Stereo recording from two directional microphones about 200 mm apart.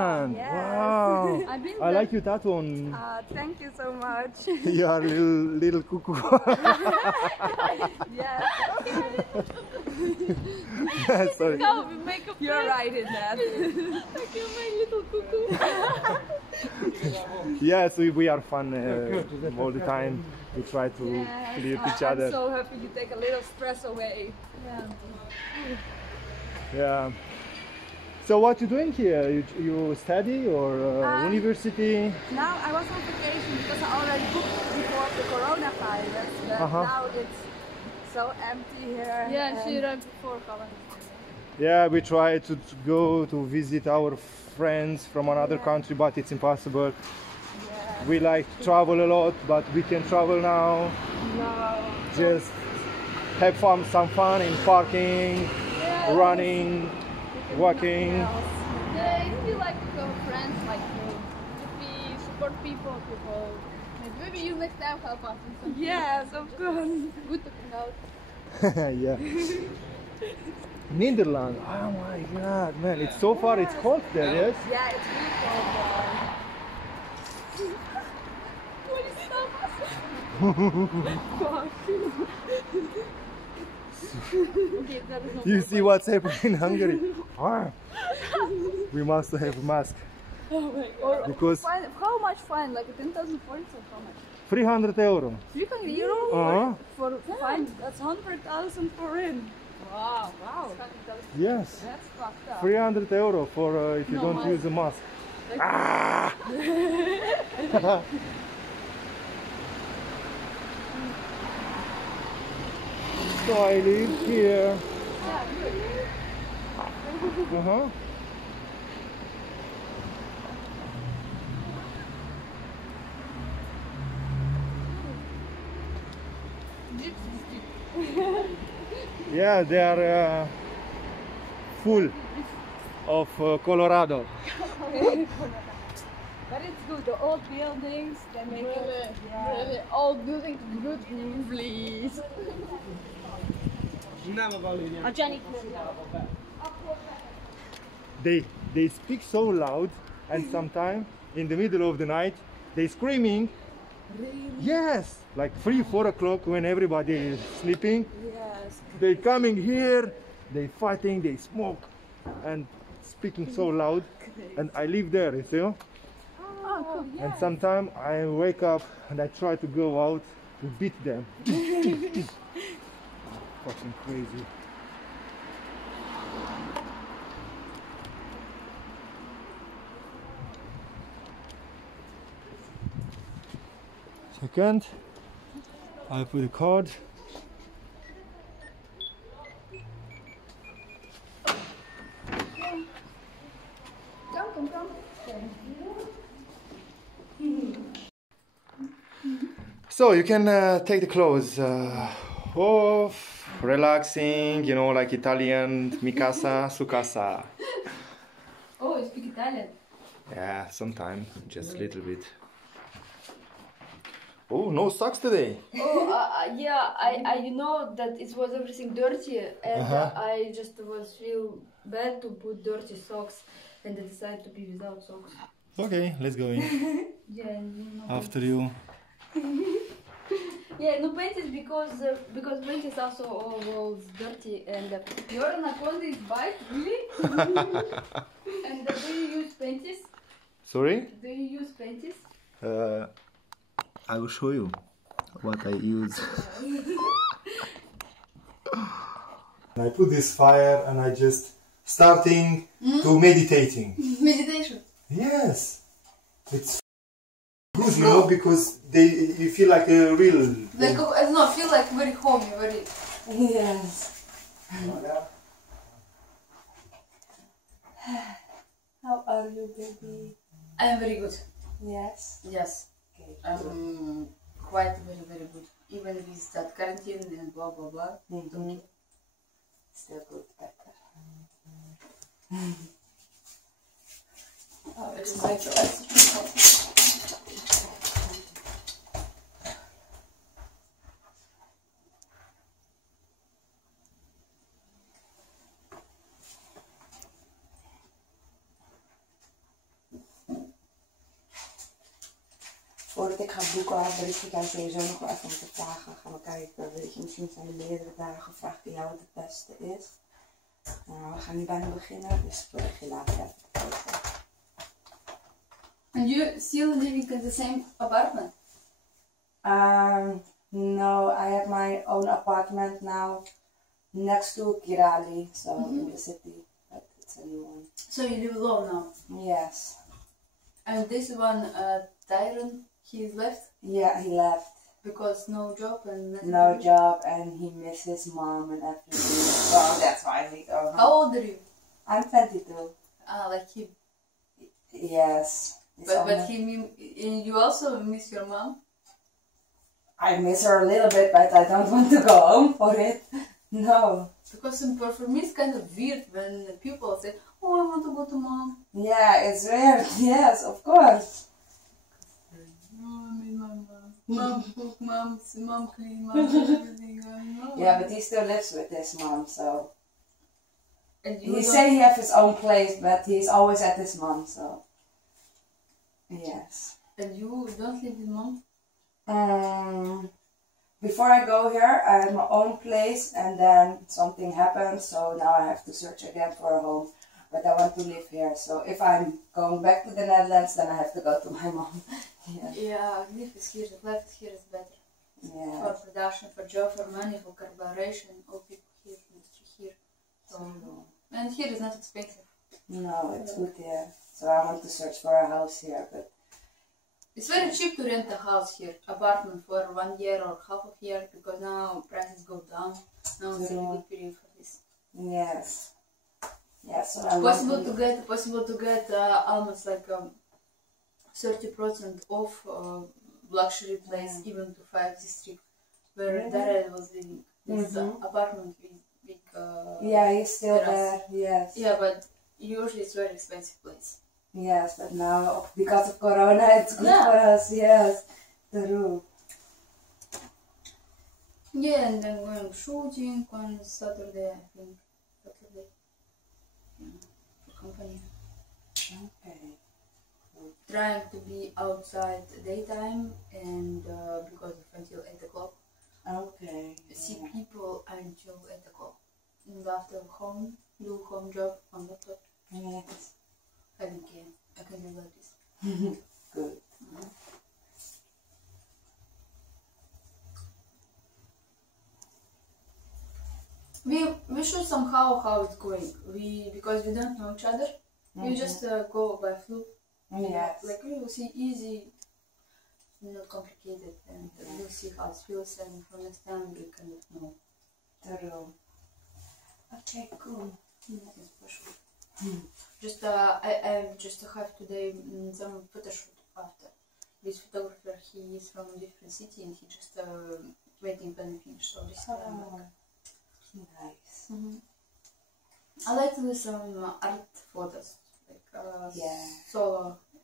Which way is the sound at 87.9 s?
5° right (ahead or behind).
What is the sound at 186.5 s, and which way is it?
Speech, 45° right (ahead or behind).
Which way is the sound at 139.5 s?
20° left (ahead or behind).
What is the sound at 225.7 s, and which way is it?
Speech, 40° right (ahead or behind).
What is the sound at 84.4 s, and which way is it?
A woman's voice, 15° right (ahead or behind).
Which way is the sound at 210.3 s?
5° right (ahead or behind).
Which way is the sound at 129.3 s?
15° right (ahead or behind).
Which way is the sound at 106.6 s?
5° right (ahead or behind).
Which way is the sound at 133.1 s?
10° right (ahead or behind).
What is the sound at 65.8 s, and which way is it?
Speech, 5° right (ahead or behind).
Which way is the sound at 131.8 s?
15° right (ahead or behind).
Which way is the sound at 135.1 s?
15° left (ahead or behind).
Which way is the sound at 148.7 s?
30° left (ahead or behind).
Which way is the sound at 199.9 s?
5° right (ahead or behind).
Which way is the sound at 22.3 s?
15° right (ahead or behind).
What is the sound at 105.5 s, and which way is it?
Dog, 10° left (ahead or behind).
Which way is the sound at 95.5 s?
15° right (ahead or behind).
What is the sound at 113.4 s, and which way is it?
Speech, 10° left (ahead or behind).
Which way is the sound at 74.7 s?
15° right (ahead or behind).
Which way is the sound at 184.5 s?
30° right (ahead or behind).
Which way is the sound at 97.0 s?
15° right (ahead or behind).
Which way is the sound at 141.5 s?
5° right (ahead or behind).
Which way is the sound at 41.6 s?
10° left (ahead or behind).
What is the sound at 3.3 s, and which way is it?
A woman's voice, 10° right (ahead or behind).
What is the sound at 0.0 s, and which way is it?
Cattle, 10° left (ahead or behind).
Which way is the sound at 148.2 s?
50° left (ahead or behind).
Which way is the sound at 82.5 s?
15° right (ahead or behind).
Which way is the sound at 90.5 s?
20° right (ahead or behind).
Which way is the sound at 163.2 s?
5° left (ahead or behind).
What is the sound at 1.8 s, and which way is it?
Speech, 10° left (ahead or behind).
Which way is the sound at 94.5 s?
10° left (ahead or behind).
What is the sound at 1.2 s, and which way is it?
Speech, 10° right (ahead or behind).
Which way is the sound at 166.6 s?
10° right (ahead or behind).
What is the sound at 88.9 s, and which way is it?
Speech, 10° left (ahead or behind).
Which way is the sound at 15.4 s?
20° right (ahead or behind).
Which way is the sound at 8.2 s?
5° right (ahead or behind).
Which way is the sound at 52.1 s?
15° left (ahead or behind).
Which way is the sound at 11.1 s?
10° left (ahead or behind).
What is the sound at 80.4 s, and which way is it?
Speech, 20° left (ahead or behind).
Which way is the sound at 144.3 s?
55° right (ahead or behind).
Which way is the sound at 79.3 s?
20° right (ahead or behind).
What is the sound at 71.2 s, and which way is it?
Speech, 5° left (ahead or behind).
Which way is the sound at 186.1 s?
30° right (ahead or behind).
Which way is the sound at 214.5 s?
5° right (ahead or behind).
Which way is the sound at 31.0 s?
20° right (ahead or behind).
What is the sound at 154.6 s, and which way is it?
Speech, 5° left (ahead or behind).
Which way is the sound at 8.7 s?
15° left (ahead or behind).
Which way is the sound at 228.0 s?
45° right (ahead or behind).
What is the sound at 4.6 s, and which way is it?
Speech, 20° left (ahead or behind).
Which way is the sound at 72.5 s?
15° left (ahead or behind).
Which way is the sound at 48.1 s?
5° left (ahead or behind).